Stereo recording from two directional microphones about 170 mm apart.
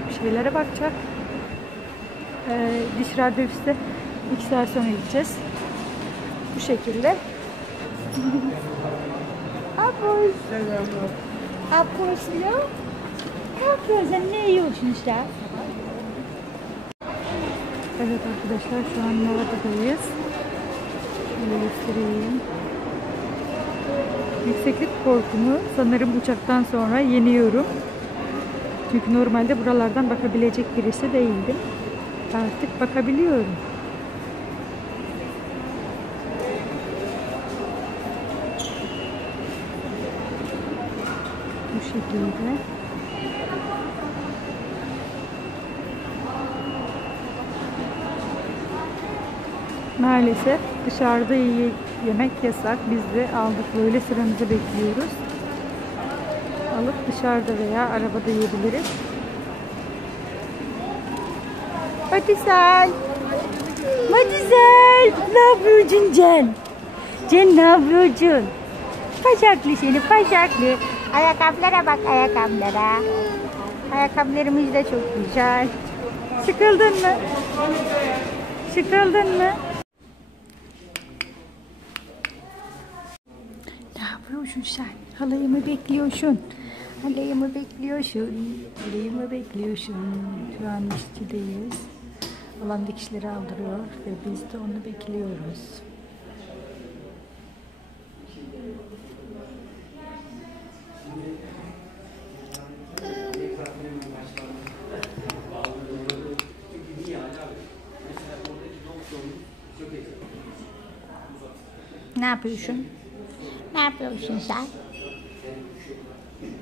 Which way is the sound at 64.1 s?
20° left (ahead or behind).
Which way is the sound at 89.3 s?
5° left (ahead or behind).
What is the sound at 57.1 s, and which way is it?
A woman's voice, 5° left (ahead or behind).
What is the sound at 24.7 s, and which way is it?
Speech, 10° left (ahead or behind).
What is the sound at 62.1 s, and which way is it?
Speech, 10° left (ahead or behind).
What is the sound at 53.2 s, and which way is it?
A woman's voice, 5° left (ahead or behind).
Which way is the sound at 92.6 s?
Centre (ahead or behind).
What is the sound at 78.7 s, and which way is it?
Speech, 10° left (ahead or behind).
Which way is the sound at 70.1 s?
10° left (ahead or behind).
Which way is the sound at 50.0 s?
5° left (ahead or behind).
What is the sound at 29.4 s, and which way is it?
Speech, 5° left (ahead or behind).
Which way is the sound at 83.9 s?
20° left (ahead or behind).